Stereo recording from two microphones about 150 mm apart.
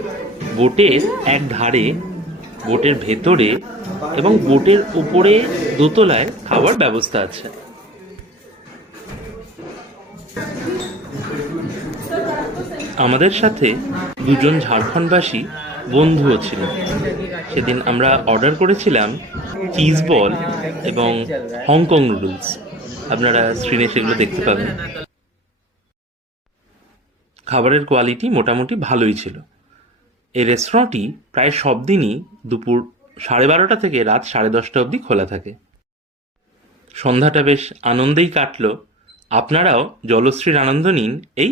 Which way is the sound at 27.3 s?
45° right (ahead or behind).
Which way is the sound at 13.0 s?
50° right (ahead or behind).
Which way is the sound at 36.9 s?
45° right (ahead or behind).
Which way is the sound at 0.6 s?
45° right (ahead or behind).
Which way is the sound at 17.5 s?
45° right (ahead or behind).